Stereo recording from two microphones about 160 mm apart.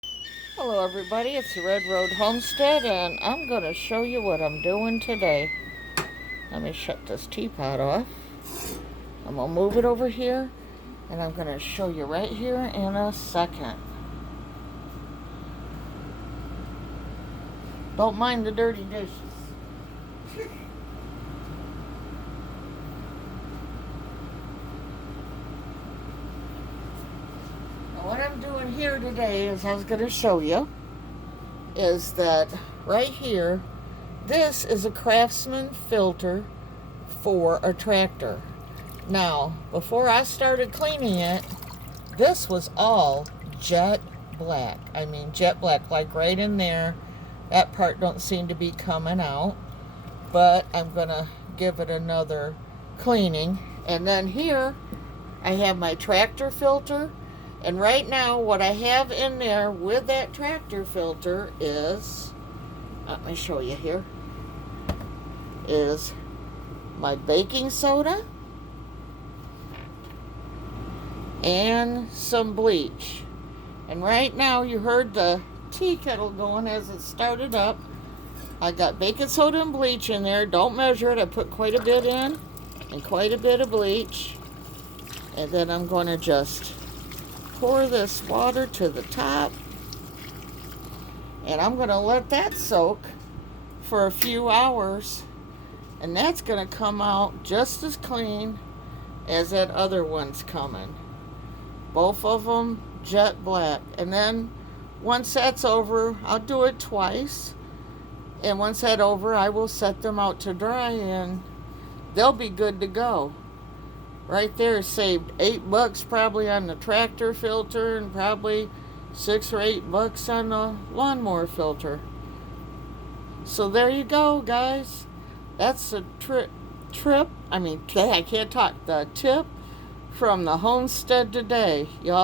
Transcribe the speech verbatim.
Hello everybody, it's the Red Road Homestead, and I'm going to show you what I'm doing today. Let me shut this teapot off. I'm going to move it over here, and I'm going to show you right here in a second. Don't mind the dirty dishes. What I'm doing here today is I was going to show you is that right here, this is a Craftsman filter for a tractor. Now, before I started cleaning it, this was all jet black. I mean jet black, like right in there. That part don't seem to be coming out, but I'm going to give it another cleaning. And then here, I have my tractor filter. And right now, what I have in there with that tractor filter is, let me show you here, is my baking soda and some bleach. And right now, you heard the tea kettle going as it started up. I got baking soda and bleach in there. Don't measure it. I put quite a bit in and quite a bit of bleach. And then I'm going to just pour this water to the top, and I'm going to let that soak for a few hours, and that's going to come out just as clean as that other one's coming. Both of them jet black. And then once that's over, I'll do it twice, and once that's over, I will set them out to dry, and they'll be good to go. Right there saved eight bucks probably on the tractor filter and probably six or eight bucks on the lawnmower filter. So there you go, guys. That's a tri trip. I mean, I can't talk. The tip from the homestead today. Y'all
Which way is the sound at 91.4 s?
45° right (ahead or behind).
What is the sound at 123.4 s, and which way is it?
Speech, 35° right (ahead or behind).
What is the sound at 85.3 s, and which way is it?
Speech, 45° right (ahead or behind).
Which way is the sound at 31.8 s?
25° right (ahead or behind).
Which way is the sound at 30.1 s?
20° right (ahead or behind).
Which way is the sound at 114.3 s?
35° right (ahead or behind).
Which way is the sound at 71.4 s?
35° right (ahead or behind).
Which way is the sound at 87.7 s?
40° right (ahead or behind).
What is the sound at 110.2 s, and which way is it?
Speech, 30° right (ahead or behind).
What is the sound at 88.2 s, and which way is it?
Speech, 40° right (ahead or behind).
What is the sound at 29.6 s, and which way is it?
Speech, centre (ahead or behind).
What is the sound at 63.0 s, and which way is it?
Speech, 40° right (ahead or behind).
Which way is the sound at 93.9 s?
40° right (ahead or behind).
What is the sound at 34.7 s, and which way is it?
A woman's voice, 25° right (ahead or behind).